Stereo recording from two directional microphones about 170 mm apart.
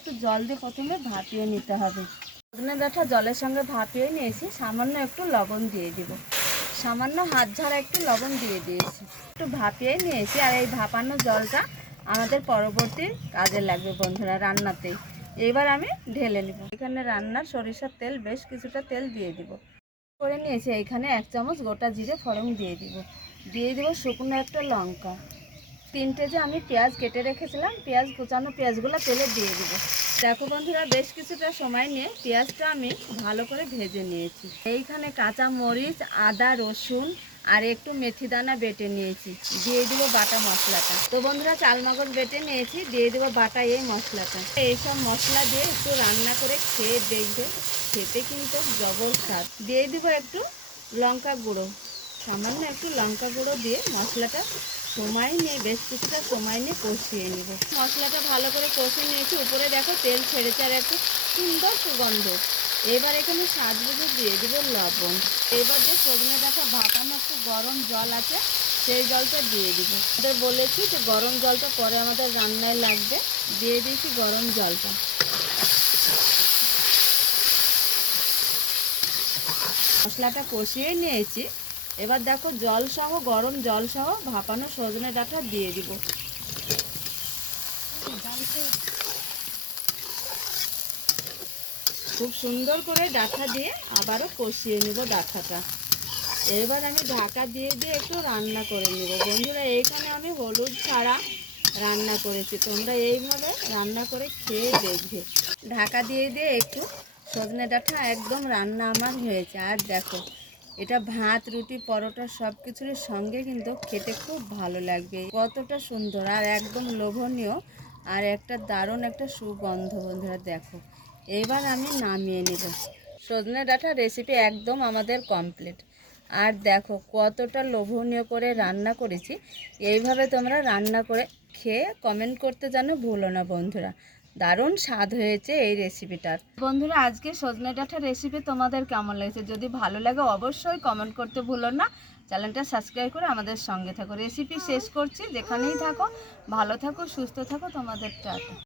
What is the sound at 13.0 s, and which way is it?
Speech, 50° right (ahead or behind).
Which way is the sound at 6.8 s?
60° right (ahead or behind).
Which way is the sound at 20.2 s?
55° right (ahead or behind).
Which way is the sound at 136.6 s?
5° right (ahead or behind).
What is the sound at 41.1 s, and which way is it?
Speech, 45° right (ahead or behind).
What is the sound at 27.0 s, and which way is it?
Speech, 50° right (ahead or behind).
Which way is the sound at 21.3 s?
50° right (ahead or behind).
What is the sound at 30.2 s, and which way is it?
Speech, 55° right (ahead or behind).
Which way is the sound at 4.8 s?
60° right (ahead or behind).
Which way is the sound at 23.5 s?
35° right (ahead or behind).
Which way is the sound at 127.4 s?
70° right (ahead or behind).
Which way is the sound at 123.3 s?
70° right (ahead or behind).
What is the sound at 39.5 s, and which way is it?
Speech, 20° right (ahead or behind).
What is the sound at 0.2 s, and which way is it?
Speech, 50° right (ahead or behind).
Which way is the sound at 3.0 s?
65° right (ahead or behind).